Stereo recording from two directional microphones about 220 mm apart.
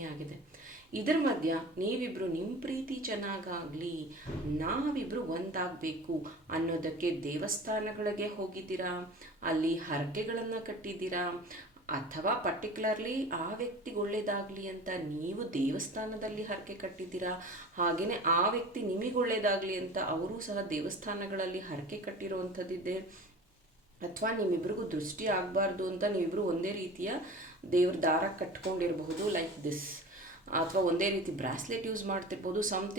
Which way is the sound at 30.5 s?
35° right (ahead or behind).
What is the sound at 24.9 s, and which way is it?
Speech, 40° right (ahead or behind).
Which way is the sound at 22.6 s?
40° right (ahead or behind).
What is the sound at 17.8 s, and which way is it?
Speech, 35° right (ahead or behind).